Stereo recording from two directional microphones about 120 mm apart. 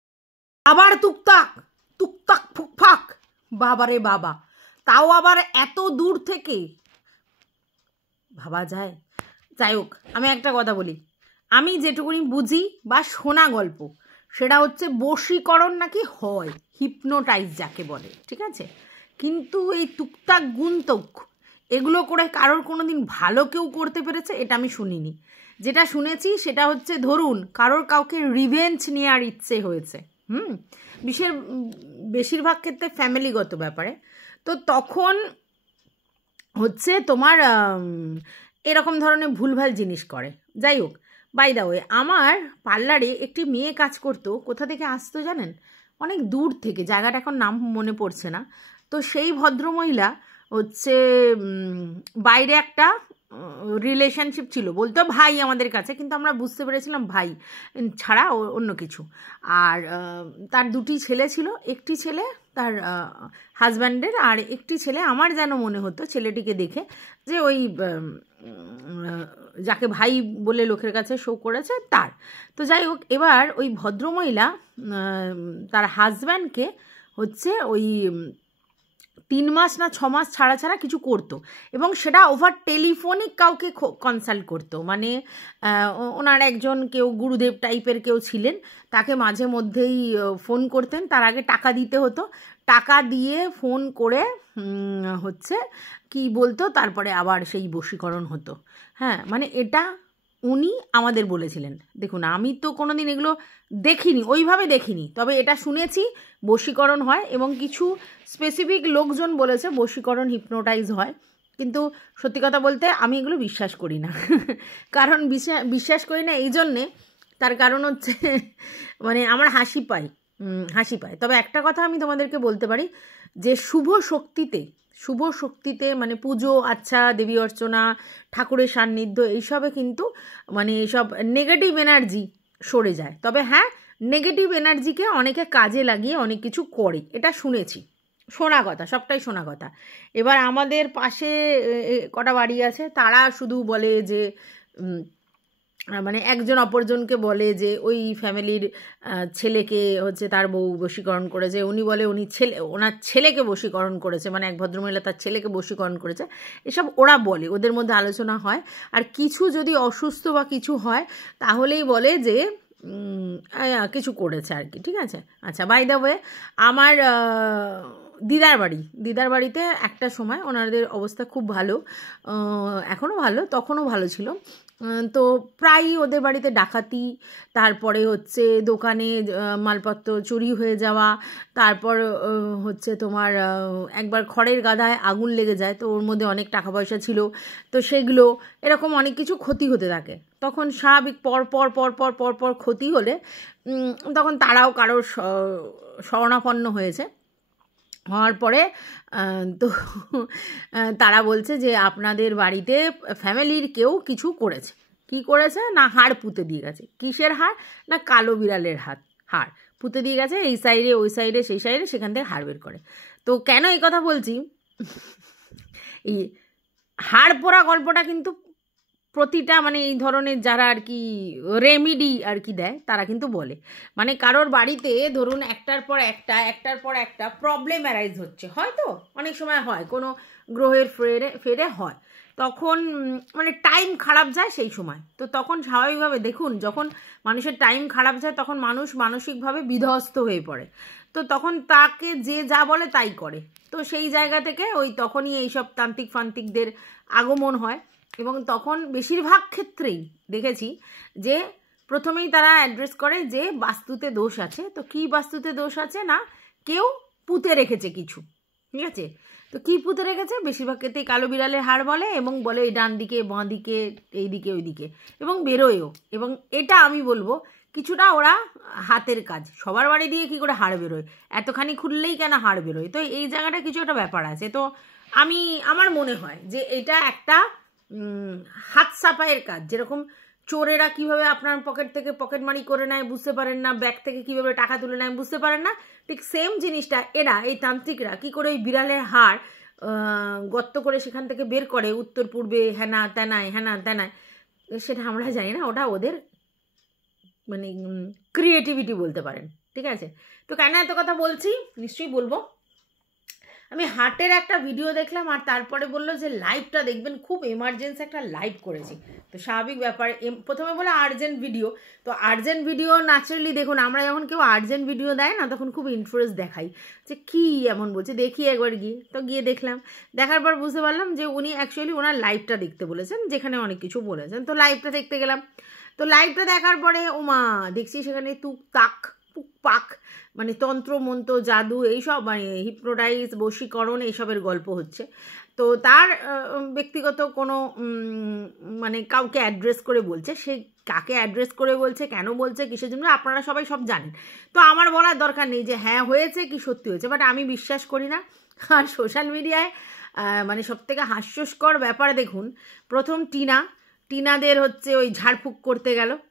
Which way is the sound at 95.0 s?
25° left (ahead or behind).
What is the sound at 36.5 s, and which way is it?
Speech, 25° left (ahead or behind).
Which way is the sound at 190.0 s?
20° left (ahead or behind).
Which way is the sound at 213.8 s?
20° left (ahead or behind).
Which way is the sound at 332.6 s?
15° left (ahead or behind).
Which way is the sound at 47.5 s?
20° left (ahead or behind).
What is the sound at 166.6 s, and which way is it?
Speech, 25° left (ahead or behind).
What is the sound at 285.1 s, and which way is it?
A woman's voice, 15° left (ahead or behind).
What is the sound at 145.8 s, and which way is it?
Speech, 20° left (ahead or behind).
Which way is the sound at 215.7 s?
20° left (ahead or behind).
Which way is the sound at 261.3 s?
15° left (ahead or behind).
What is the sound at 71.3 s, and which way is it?
A woman's voice, 15° left (ahead or behind).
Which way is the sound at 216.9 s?
15° left (ahead or behind).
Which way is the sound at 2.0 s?
25° left (ahead or behind).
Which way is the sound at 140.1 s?
10° left (ahead or behind).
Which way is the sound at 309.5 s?
15° left (ahead or behind).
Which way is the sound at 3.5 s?
25° left (ahead or behind).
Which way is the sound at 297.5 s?
20° left (ahead or behind).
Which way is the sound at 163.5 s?
25° left (ahead or behind).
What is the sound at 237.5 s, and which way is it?
A woman's voice, 20° left (ahead or behind).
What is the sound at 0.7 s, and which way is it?
Speech, 25° left (ahead or behind).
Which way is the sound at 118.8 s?
25° left (ahead or behind).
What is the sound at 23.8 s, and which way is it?
Speech, 20° left (ahead or behind).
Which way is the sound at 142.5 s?
15° left (ahead or behind).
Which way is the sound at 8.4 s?
20° left (ahead or behind).